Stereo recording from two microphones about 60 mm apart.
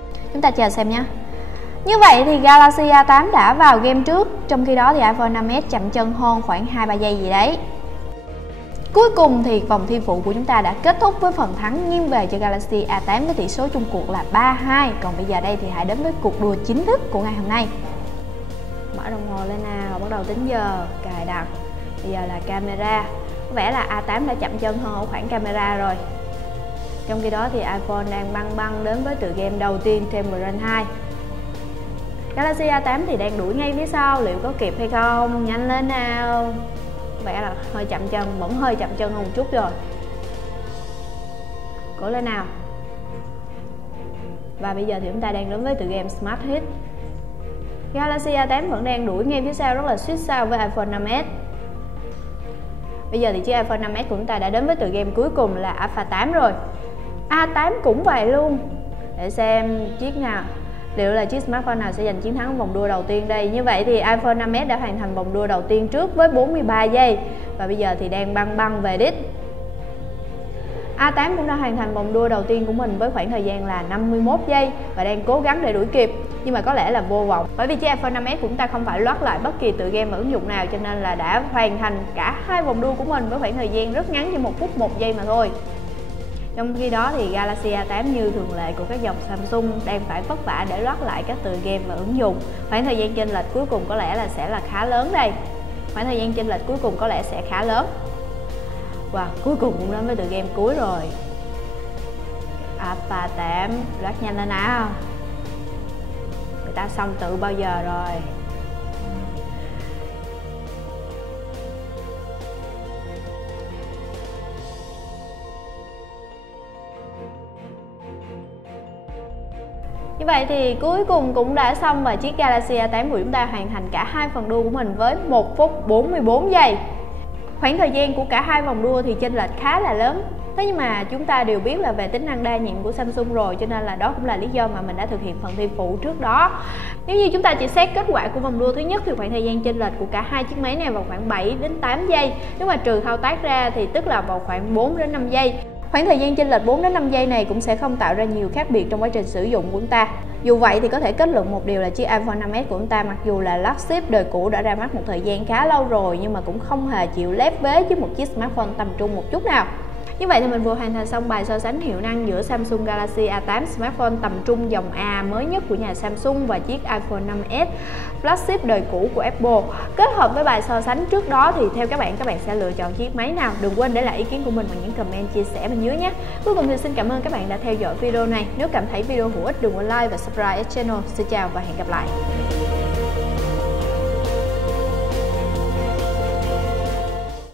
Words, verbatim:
Chúng ta chờ xem nhé. Như vậy thì Galaxy A tám đã vào game trước, trong khi đó thì iPhone năm S chậm chân hơn khoảng hai ba giây gì đấy. Cuối cùng thì vòng thi phụ của chúng ta đã kết thúc với phần thắng nghiêng về cho Galaxy A tám với tỷ số chung cuộc là ba hai. Còn bây giờ đây thì hãy đến với cuộc đua chính thức của ngày hôm nay. Mở đồng hồ lên nào, bắt đầu tính giờ, cài đặt. Bây giờ là camera. Có vẻ là A tám đã chậm chân hơn ở khoảng camera rồi. Trong khi đó thì iPhone đang băng băng đến với tựa game đầu tiên Temple Run hai. Galaxy A tám thì đang đuổi ngay phía sau, liệu có kịp hay không? Nhanh lên nào. Vẻ là hơi chậm chân, vẫn hơi chậm chân hơn một chút rồi. Cố lên nào. Và bây giờ thì chúng ta đang đến với tựa game Smart Hit. Galaxy A tám vẫn đang đuổi ngay phía sau rất là suýt sao với iPhone năm S. Bây giờ thì chiếc iPhone năm S của chúng ta đã đến với tựa game cuối cùng là Alpha tám rồi. A tám cũng vậy luôn. Để xem chiếc nào, liệu là chiếc smartphone nào sẽ giành chiến thắng vòng đua đầu tiên đây. Như vậy thì iPhone năm S đã hoàn thành vòng đua đầu tiên trước với bốn mươi ba giây. Và bây giờ thì đang băng băng về đích. A tám cũng đã hoàn thành vòng đua đầu tiên của mình với khoảng thời gian là năm mươi mốt giây và đang cố gắng để đuổi kịp, nhưng mà có lẽ là vô vọng, bởi vì chiếc iPhone năm S của chúng ta không phải loát lại bất kỳ tựa game và ứng dụng nào, cho nên là đã hoàn thành cả hai vòng đua của mình với khoảng thời gian rất ngắn, chỉ một phút một giây mà thôi. Trong khi đó thì Galaxy A tám như thường lệ của các dòng Samsung đang phải vất vả để loát lại các tựa game và ứng dụng. Khoảng thời gian chênh lệch cuối cùng có lẽ là sẽ là khá lớn đây. Khoảng thời gian chênh lệch cuối cùng có lẽ sẽ khá lớn. Và wow, cuối cùng cũng đến với tựa game cuối rồi. Alpha tám, loát nhanh lên nào. Người ta xong tự bao giờ rồi. Như vậy thì cuối cùng cũng đã xong và chiếc Galaxy A tám của chúng ta hoàn thành cả hai phần đua của mình với một phút bốn mươi bốn giây. Khoảng thời gian của cả hai vòng đua thì chênh lệch khá là lớn. Thế nhưng mà chúng ta đều biết là về tính năng đa nhiệm của Samsung rồi, cho nên là đó cũng là lý do mà mình đã thực hiện phần thi phụ trước đó. Nếu như chúng ta chỉ xét kết quả của vòng đua thứ nhất thì khoảng thời gian chênh lệch của cả hai chiếc máy này vào khoảng bảy đến tám giây. Nếu mà trừ thao tác ra thì tức là vào khoảng bốn đến năm giây. Khoảng thời gian chênh lệch bốn đến năm giây này cũng sẽ không tạo ra nhiều khác biệt trong quá trình sử dụng của chúng ta. Dù vậy thì có thể kết luận một điều là chiếc iPhone năm S của chúng ta mặc dù là flagship đời cũ đã ra mắt một thời gian khá lâu rồi, nhưng mà cũng không hề chịu lép vế với một chiếc smartphone tầm trung một chút nào. Như vậy thì mình vừa hoàn thành xong bài so sánh hiệu năng giữa Samsung Galaxy A tám smartphone tầm trung dòng A mới nhất của nhà Samsung và chiếc iPhone năm S flagship đời cũ của Apple. Kết hợp với bài so sánh trước đó thì theo các bạn, các bạn sẽ lựa chọn chiếc máy nào? Đừng quên để lại ý kiến của mình bằng những comment chia sẻ bên dưới nhé. Cuối cùng thì xin cảm ơn các bạn đã theo dõi video này. Nếu cảm thấy video hữu ích đừng quên like và subscribe channel. Xin chào và hẹn gặp lại.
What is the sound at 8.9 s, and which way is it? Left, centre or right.
A woman's voice, left.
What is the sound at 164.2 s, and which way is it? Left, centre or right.
A woman's voice, left.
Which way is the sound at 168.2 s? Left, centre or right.
Left.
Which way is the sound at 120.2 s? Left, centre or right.
Left.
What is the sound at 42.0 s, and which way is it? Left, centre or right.
A woman's voice, left.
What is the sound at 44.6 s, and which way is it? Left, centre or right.
A woman's voice, left.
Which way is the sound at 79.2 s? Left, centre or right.
Left.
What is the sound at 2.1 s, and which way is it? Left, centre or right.
A woman's voice, left.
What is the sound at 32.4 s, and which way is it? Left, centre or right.
A woman's voice, left.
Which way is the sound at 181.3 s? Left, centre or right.
Left.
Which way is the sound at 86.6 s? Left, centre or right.
Left.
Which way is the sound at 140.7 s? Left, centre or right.
Left.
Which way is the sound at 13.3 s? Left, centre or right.
Left.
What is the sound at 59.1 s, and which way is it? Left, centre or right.
A woman's voice, left.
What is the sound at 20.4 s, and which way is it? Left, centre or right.
Speech, left.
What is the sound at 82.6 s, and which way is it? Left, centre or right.
A woman's voice, centre.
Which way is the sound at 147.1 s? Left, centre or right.
Left.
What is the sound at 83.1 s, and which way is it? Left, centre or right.
A woman's voice, left.